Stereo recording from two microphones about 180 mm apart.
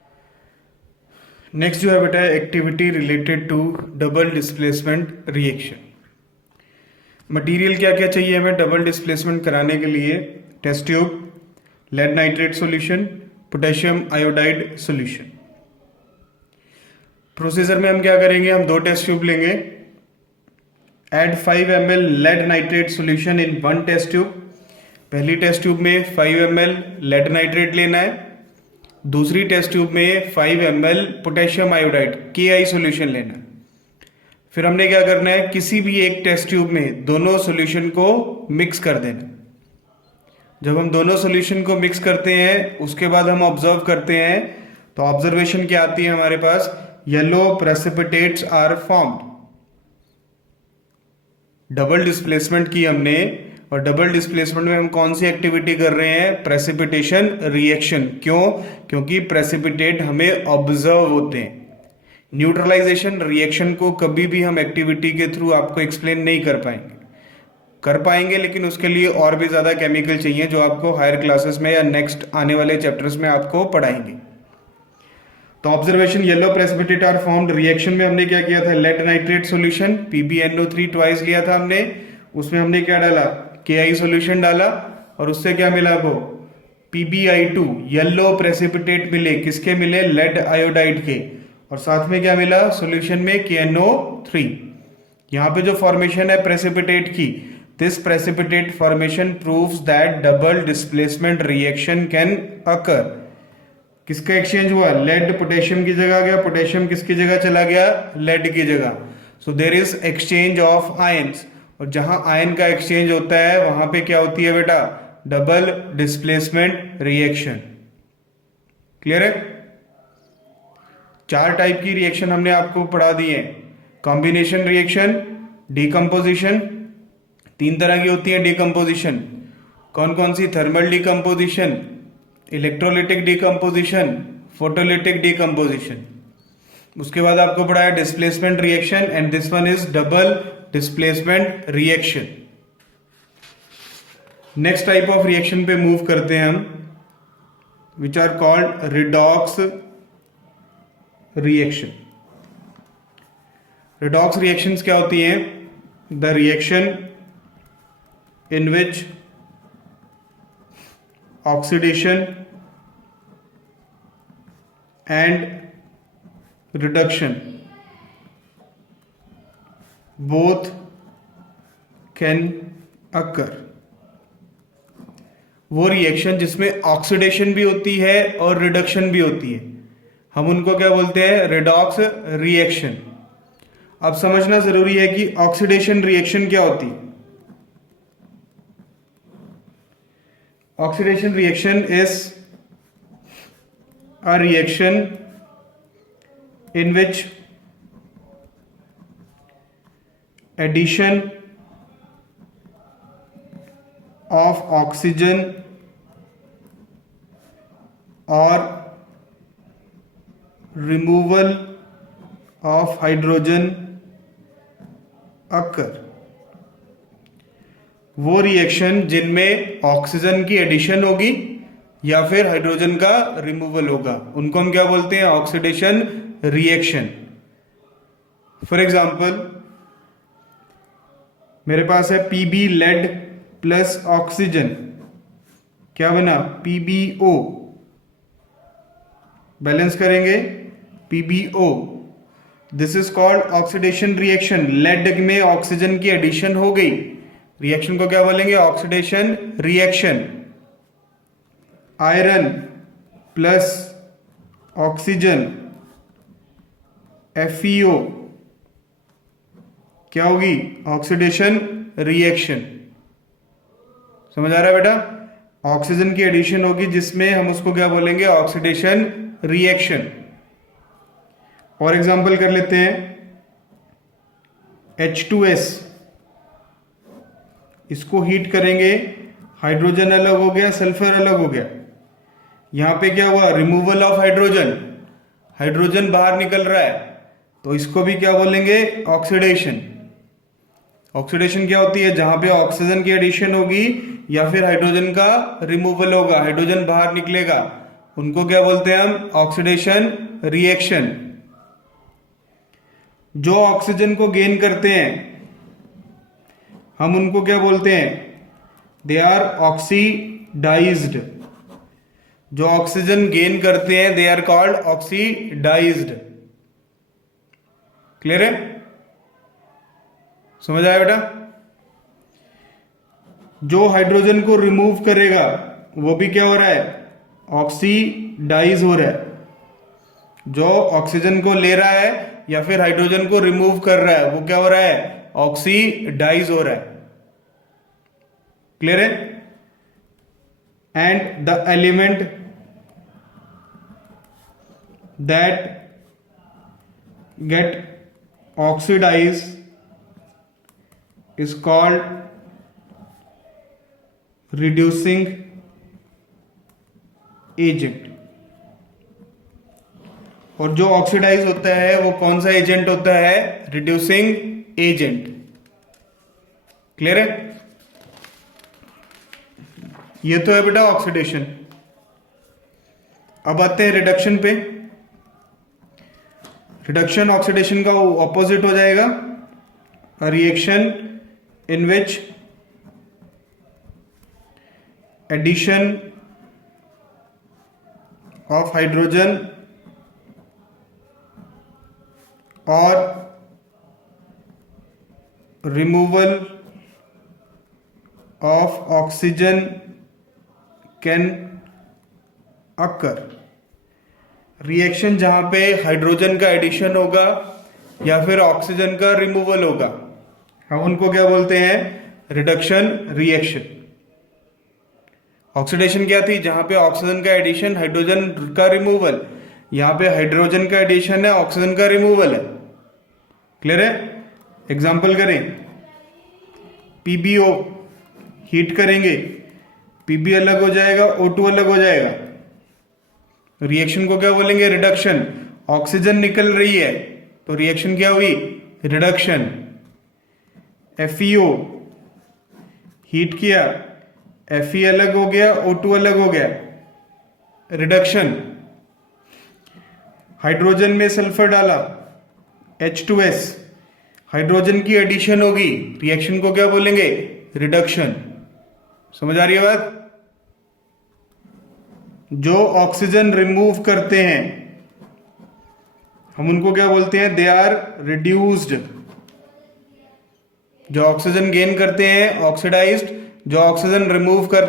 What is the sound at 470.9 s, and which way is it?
A man's voice, 55° left (ahead or behind).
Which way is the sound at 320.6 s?
55° left (ahead or behind).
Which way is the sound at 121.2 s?
55° left (ahead or behind).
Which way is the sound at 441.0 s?
50° left (ahead or behind).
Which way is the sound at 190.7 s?
50° left (ahead or behind).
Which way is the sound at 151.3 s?
50° left (ahead or behind).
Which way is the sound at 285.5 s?
55° left (ahead or behind).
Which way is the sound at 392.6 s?
50° left (ahead or behind).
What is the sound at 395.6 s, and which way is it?
Speech, 50° left (ahead or behind).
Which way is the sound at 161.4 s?
55° left (ahead or behind).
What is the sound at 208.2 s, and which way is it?
A man's voice, 50° left (ahead or behind).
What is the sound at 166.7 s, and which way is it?
A man's voice, 50° left (ahead or behind).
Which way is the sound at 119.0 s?
55° left (ahead or behind).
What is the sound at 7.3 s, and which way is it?
A man's voice, 55° left (ahead or behind).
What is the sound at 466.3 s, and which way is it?
A man's voice, 50° left (ahead or behind).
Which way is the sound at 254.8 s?
50° left (ahead or behind).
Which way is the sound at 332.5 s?
55° left (ahead or behind).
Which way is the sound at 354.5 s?
45° left (ahead or behind).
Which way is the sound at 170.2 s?
50° left (ahead or behind).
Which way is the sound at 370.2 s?
55° left (ahead or behind).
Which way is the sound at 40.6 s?
55° left (ahead or behind).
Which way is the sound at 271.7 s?
50° left (ahead or behind).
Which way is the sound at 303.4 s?
45° left (ahead or behind).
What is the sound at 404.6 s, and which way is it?
A man's voice, 50° left (ahead or behind).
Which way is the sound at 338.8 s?
55° left (ahead or behind).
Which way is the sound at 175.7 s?
55° left (ahead or behind).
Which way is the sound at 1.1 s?
55° left (ahead or behind).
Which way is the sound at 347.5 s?
45° left (ahead or behind).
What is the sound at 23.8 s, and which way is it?
A man's voice, 55° left (ahead or behind).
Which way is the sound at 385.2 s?
50° left (ahead or behind).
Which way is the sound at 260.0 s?
50° left (ahead or behind).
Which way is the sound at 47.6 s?
55° left (ahead or behind).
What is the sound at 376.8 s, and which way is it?
A man's voice, 50° left (ahead or behind).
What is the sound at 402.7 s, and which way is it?
A man's voice, 50° left (ahead or behind).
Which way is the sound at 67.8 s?
55° left (ahead or behind).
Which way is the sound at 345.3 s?
45° left (ahead or behind).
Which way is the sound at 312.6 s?
50° left (ahead or behind).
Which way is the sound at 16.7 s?
55° left (ahead or behind).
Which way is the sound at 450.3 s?
50° left (ahead or behind).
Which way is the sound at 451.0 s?
50° left (ahead or behind).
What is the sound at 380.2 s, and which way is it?
Speech, 50° left (ahead or behind).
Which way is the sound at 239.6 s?
50° left (ahead or behind).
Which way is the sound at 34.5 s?
55° left (ahead or behind).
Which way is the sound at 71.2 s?
55° left (ahead or behind).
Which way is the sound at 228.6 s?
55° left (ahead or behind).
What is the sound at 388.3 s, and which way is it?
A man's voice, 55° left (ahead or behind).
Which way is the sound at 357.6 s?
45° left (ahead or behind).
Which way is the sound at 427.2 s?
50° left (ahead or behind).